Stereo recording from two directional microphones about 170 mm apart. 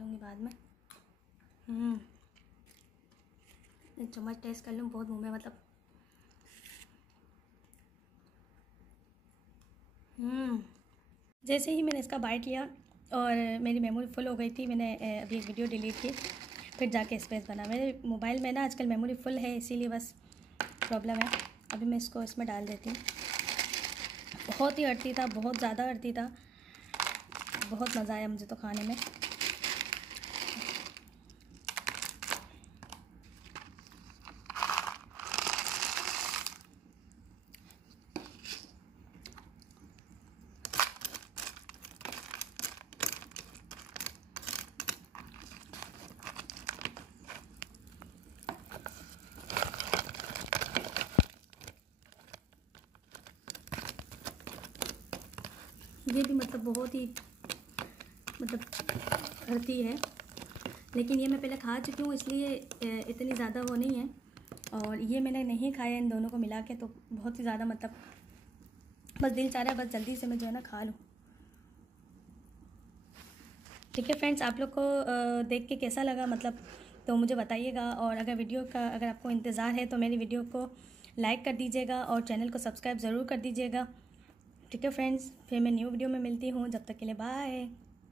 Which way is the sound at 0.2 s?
Centre (ahead or behind).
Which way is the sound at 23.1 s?
30° right (ahead or behind).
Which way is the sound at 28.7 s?
25° right (ahead or behind).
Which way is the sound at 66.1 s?
10° left (ahead or behind).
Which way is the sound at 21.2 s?
10° right (ahead or behind).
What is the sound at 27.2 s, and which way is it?
Crumpling, 10° right (ahead or behind).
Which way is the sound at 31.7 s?
Centre (ahead or behind).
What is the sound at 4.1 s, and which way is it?
A woman's voice, 5° left (ahead or behind).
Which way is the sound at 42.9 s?
10° left (ahead or behind).